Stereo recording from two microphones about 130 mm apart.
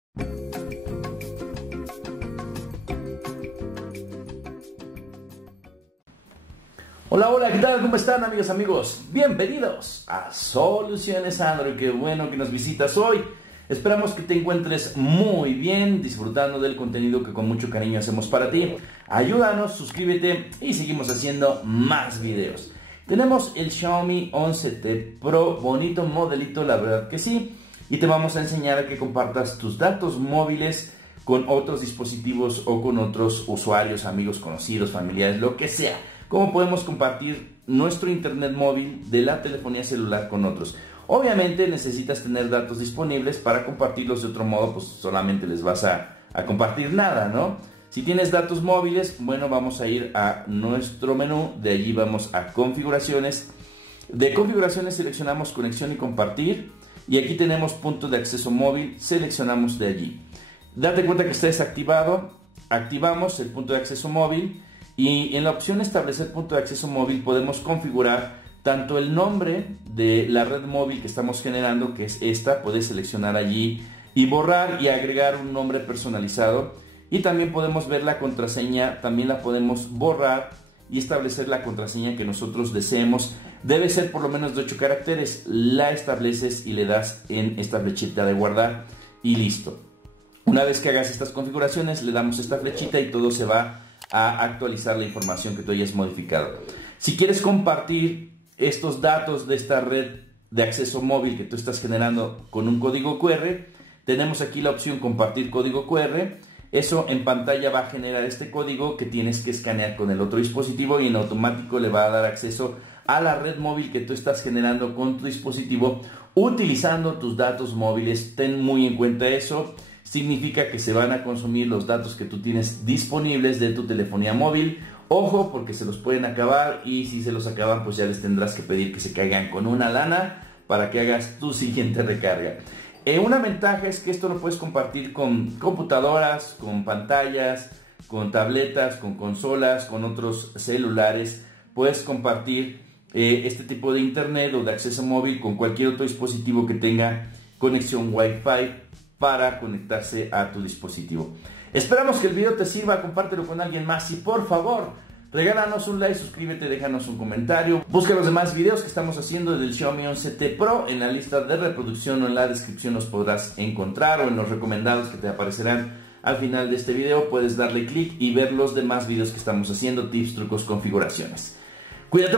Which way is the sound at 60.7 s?
35° right (ahead or behind).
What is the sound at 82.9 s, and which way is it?
A man's voice, 35° right (ahead or behind).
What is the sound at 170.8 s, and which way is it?
A man's voice, 40° right (ahead or behind).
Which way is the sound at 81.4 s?
35° right (ahead or behind).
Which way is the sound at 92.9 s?
30° right (ahead or behind).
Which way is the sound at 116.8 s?
30° right (ahead or behind).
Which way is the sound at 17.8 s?
15° right (ahead or behind).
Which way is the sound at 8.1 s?
30° right (ahead or behind).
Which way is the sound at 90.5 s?
40° right (ahead or behind).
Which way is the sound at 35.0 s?
35° right (ahead or behind).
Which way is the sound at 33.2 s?
15° right (ahead or behind).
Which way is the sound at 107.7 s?
40° right (ahead or behind).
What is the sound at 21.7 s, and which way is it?
A man's voice, 35° right (ahead or behind).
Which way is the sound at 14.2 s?
35° right (ahead or behind).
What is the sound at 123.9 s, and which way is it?
Speech, 35° right (ahead or behind).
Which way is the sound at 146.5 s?
40° right (ahead or behind).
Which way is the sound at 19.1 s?
40° right (ahead or behind).